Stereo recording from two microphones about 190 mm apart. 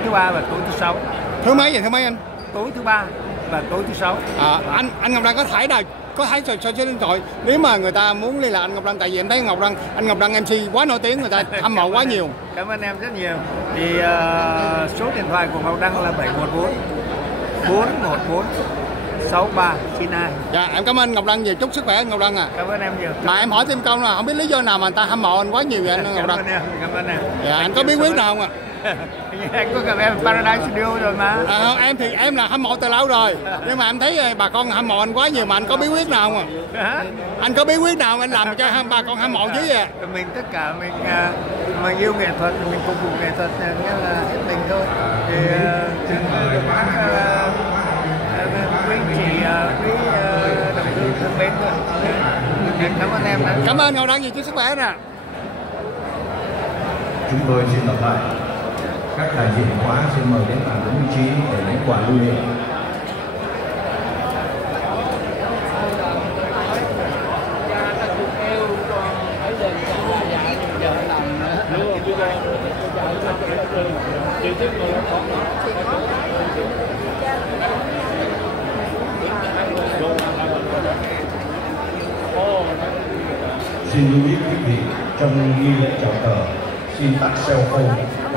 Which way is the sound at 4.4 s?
35° right (ahead or behind).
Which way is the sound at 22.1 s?
30° right (ahead or behind).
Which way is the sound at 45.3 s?
15° right (ahead or behind).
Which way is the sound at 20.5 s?
35° right (ahead or behind).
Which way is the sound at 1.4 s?
35° right (ahead or behind).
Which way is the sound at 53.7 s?
30° right (ahead or behind).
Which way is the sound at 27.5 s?
30° right (ahead or behind).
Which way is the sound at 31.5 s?
30° right (ahead or behind).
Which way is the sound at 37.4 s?
35° right (ahead or behind).